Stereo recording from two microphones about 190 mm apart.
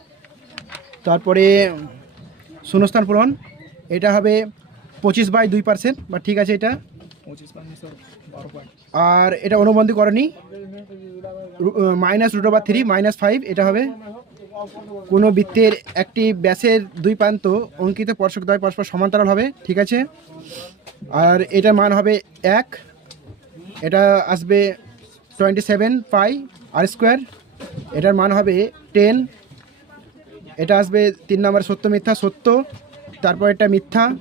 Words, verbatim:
তারপরে শূন্যস্থান পূরণ, এটা হবে পঁচিশ বাই দুই পার্সেন্ট বা ঠিক আছে এটা। আর এটা অনুবন্ধী করণী minus root over three minus five, এটা হবে কোনো বৃত্তের একটি ব্যাসের দুই প্রান্ত অঙ্কিত স্পর্শকদ্বয় পরস্পর সমান্তরাল হবে, ঠিক আছে। আর এটার মান হবে এক, এটা আসবে টোয়েন্টি সেভেন পাই আর স্কোয়ার, এটার মান হবে টেন, এটা আসবে তিন নম্বর সত্য মিথ্যা সত্য, তারপর এটা মিথ্যা,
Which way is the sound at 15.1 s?
50° right (ahead or behind).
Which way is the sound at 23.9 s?
50° right (ahead or behind).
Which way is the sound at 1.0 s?
45° right (ahead or behind).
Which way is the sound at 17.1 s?
50° right (ahead or behind).